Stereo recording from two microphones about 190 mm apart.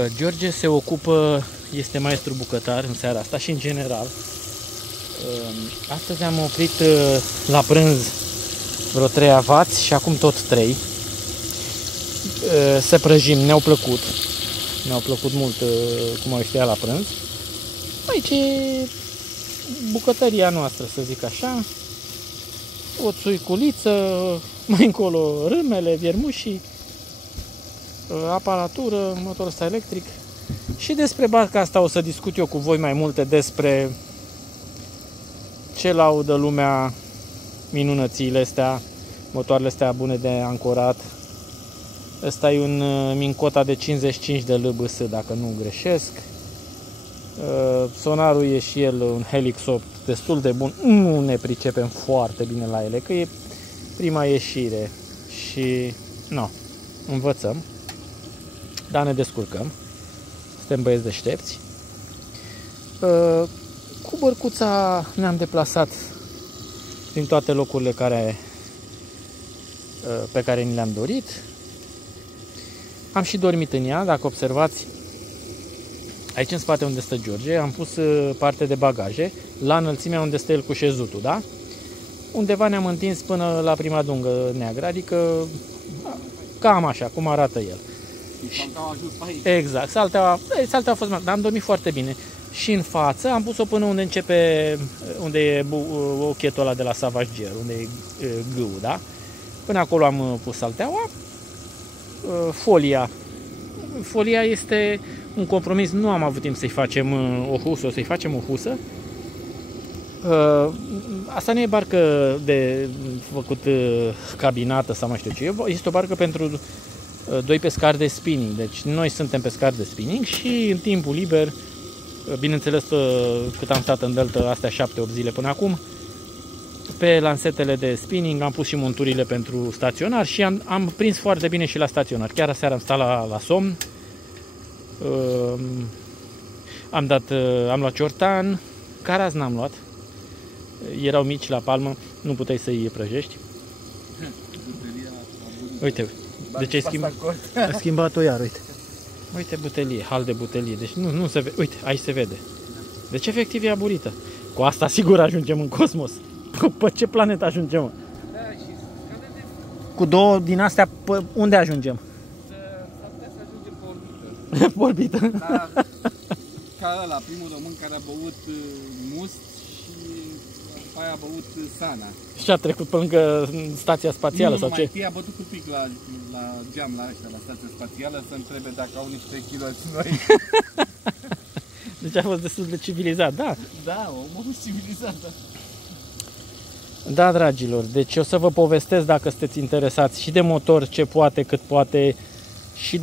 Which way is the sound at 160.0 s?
Centre (ahead or behind).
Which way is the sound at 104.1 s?
Centre (ahead or behind).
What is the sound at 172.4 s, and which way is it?
Speech, centre (ahead or behind).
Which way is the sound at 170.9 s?
45° right (ahead or behind).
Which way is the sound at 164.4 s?
5° left (ahead or behind).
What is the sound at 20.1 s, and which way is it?
Speech, 20° right (ahead or behind).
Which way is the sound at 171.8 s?
45° right (ahead or behind).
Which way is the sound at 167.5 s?
45° right (ahead or behind).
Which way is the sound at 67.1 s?
5° left (ahead or behind).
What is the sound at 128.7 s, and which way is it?
Speech, centre (ahead or behind).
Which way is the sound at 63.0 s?
5° left (ahead or behind).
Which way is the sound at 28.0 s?
5° left (ahead or behind).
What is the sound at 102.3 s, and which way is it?
Speech, 5° right (ahead or behind).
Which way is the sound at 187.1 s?
5° left (ahead or behind).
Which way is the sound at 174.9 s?
45° right (ahead or behind).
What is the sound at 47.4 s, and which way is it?
Speech, 15° left (ahead or behind).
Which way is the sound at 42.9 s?
Centre (ahead or behind).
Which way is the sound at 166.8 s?
35° right (ahead or behind).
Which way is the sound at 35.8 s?
5° left (ahead or behind).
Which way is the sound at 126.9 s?
5° right (ahead or behind).